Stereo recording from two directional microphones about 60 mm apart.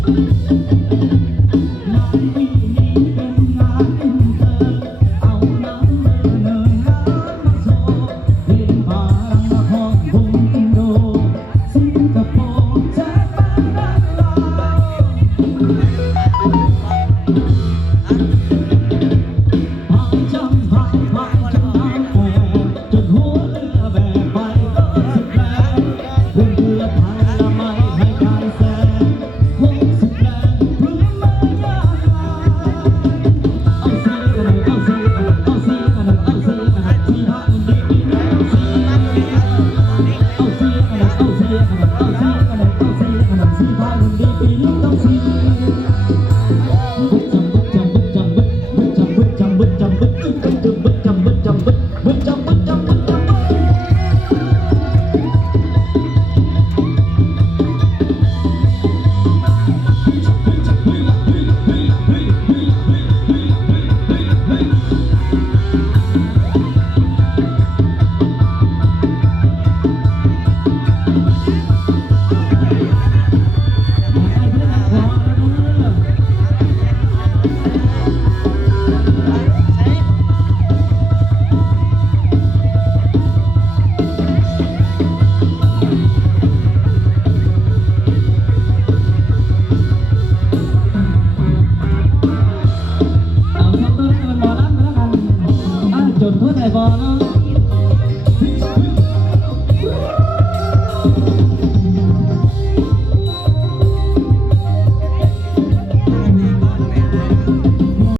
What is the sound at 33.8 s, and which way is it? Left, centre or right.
Music, centre.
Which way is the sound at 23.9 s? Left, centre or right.
Centre.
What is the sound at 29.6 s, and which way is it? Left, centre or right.
Music, centre.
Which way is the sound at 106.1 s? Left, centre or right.
Centre.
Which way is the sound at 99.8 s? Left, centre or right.
Right.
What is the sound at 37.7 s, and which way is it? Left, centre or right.
Music, centre.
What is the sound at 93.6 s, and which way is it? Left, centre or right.
Music, right.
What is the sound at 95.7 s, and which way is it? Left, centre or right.
Music, right.